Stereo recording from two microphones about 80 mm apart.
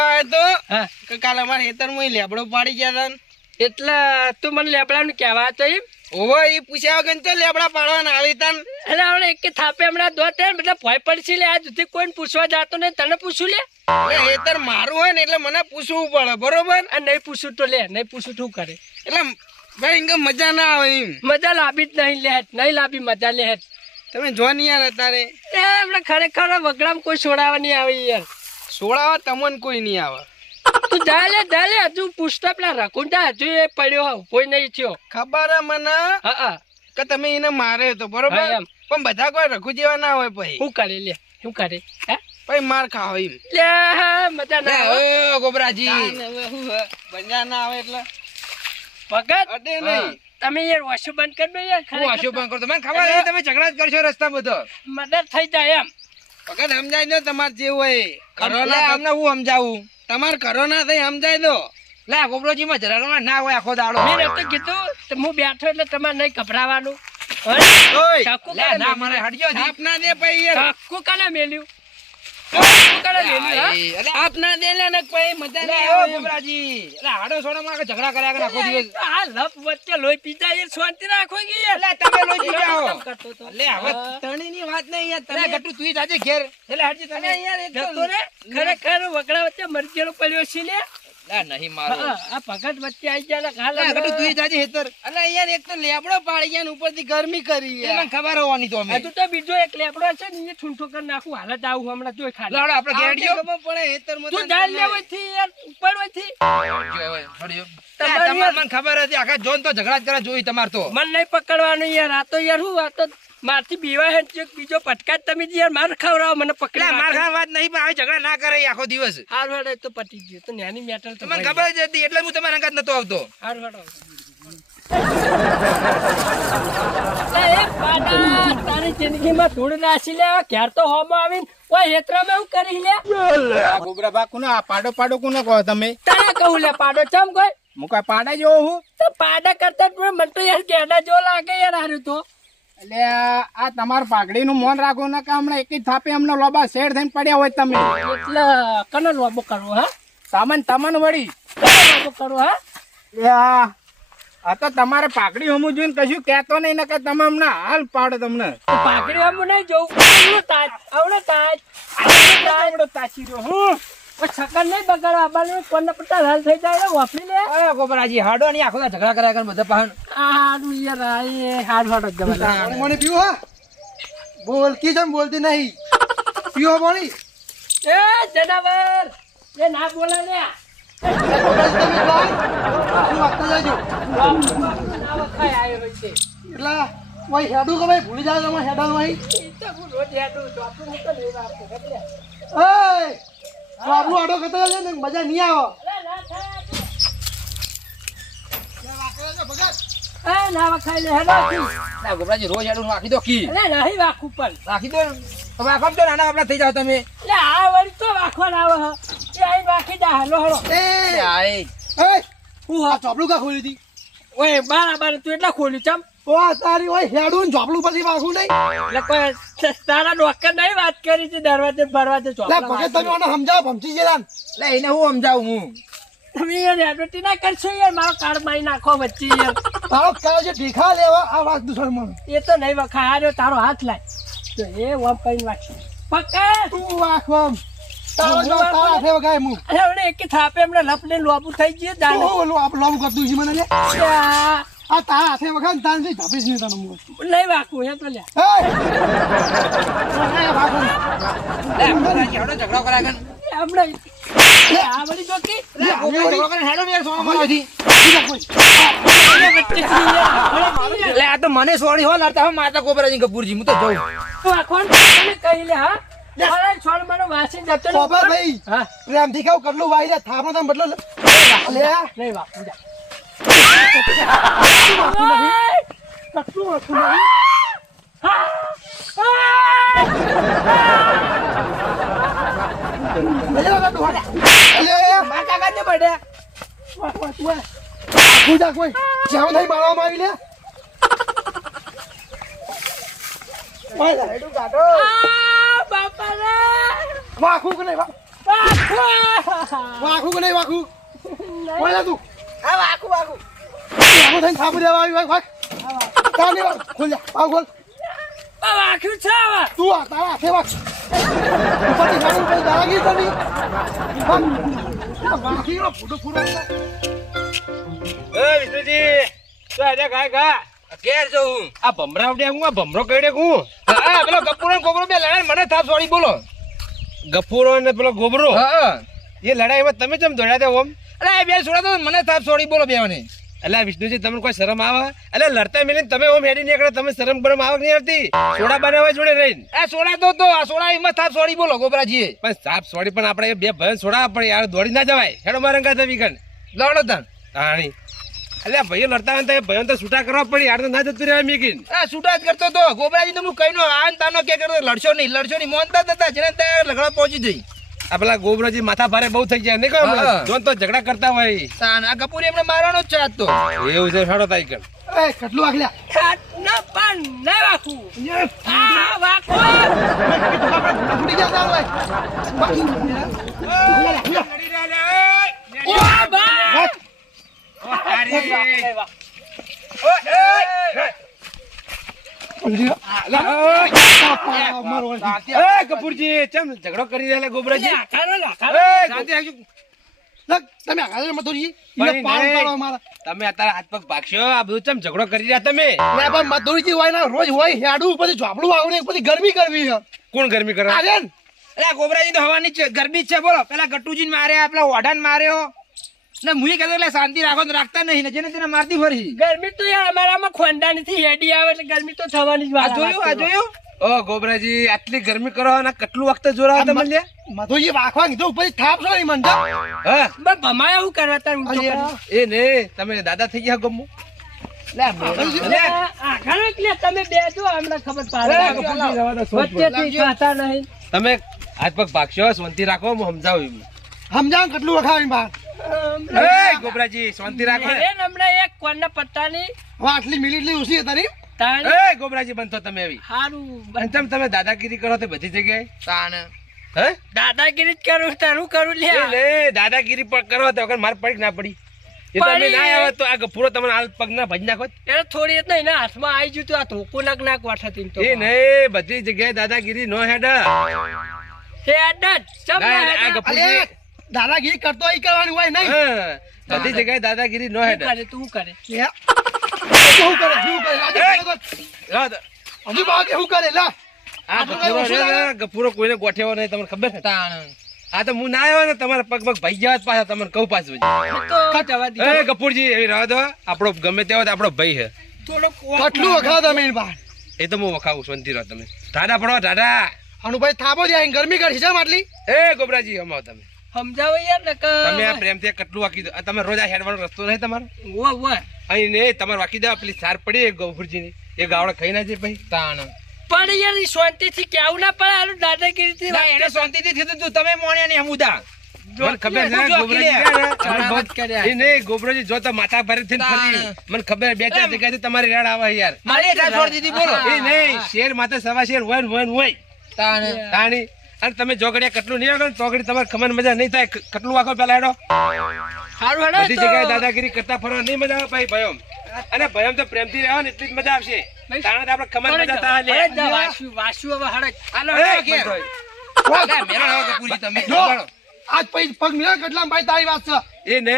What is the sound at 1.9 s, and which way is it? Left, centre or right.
Boing, centre.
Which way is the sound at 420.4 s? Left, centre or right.
Right.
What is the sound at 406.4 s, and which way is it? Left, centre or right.
Speech, right.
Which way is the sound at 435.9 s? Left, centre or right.
Right.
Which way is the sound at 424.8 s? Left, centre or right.
Right.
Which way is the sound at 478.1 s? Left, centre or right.
Right.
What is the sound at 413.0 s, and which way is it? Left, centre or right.
Speech, right.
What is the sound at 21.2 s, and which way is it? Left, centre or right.
Speech, right.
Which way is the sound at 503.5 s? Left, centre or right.
Right.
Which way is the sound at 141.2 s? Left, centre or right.
Centre.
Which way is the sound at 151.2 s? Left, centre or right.
Centre.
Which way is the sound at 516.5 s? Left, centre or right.
Right.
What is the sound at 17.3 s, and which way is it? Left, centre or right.
Speech, right.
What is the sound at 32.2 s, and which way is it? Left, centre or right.
Speech, right.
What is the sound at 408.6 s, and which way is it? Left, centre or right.
Speech, right.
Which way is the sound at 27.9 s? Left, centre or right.
Right.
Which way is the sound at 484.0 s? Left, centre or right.
Right.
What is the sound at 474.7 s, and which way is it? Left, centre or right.
A man's voice, centre.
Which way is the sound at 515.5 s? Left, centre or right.
Centre.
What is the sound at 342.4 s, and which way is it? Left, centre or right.
Speech, right.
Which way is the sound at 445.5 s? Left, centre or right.
Right.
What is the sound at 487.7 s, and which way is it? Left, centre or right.
Speech, right.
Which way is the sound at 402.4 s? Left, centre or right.
Right.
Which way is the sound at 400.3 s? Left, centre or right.
Right.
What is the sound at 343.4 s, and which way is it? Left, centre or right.
Speech, right.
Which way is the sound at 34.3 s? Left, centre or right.
Right.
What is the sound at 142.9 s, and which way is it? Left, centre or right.
Speech, right.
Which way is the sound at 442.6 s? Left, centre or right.
Right.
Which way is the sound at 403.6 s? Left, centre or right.
Right.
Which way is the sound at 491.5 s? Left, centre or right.
Centre.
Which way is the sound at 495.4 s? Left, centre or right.
Right.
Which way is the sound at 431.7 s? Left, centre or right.
Centre.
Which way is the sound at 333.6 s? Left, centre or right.
Right.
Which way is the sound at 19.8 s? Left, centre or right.
Left.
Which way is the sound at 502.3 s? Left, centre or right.
Centre.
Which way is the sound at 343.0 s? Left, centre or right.
Right.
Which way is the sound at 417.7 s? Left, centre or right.
Centre.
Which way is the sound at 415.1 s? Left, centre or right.
Centre.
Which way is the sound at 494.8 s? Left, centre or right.
Centre.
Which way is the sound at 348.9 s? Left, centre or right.
Right.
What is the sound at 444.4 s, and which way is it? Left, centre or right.
A man's voice, centre.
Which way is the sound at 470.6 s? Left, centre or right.
Right.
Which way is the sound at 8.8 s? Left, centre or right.
Right.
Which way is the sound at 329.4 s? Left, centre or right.
Right.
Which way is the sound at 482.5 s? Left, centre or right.
Right.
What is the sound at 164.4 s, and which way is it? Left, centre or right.
Speech, right.